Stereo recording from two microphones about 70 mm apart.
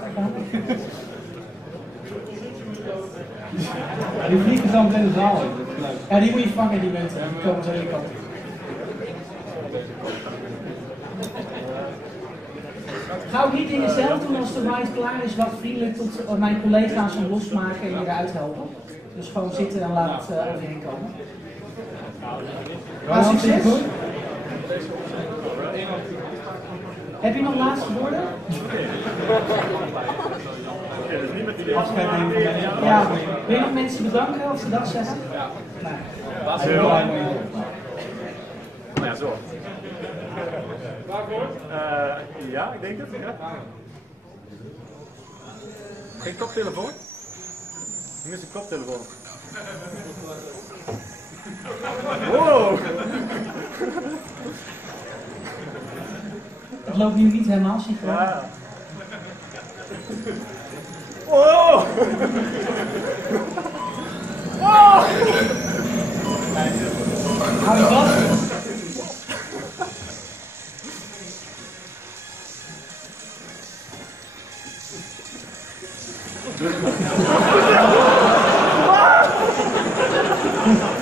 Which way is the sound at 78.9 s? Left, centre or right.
Right.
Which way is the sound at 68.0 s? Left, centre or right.
Right.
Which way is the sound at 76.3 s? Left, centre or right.
Right.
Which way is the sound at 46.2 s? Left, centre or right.
Right.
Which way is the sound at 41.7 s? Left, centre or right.
Right.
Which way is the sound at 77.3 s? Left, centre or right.
Right.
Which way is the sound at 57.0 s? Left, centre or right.
Right.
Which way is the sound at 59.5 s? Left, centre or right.
Right.